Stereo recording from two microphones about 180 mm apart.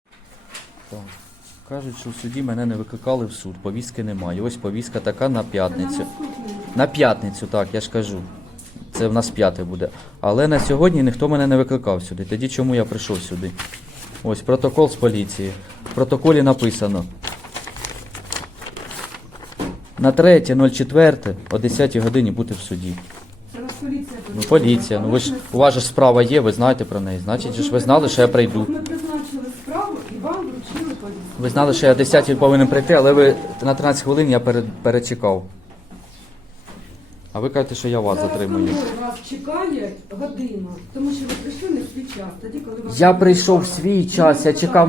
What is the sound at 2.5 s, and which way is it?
Speech, centre (ahead or behind).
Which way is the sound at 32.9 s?
15° left (ahead or behind).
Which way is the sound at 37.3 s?
15° left (ahead or behind).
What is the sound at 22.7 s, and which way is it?
Speech, 5° left (ahead or behind).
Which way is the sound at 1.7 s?
10° left (ahead or behind).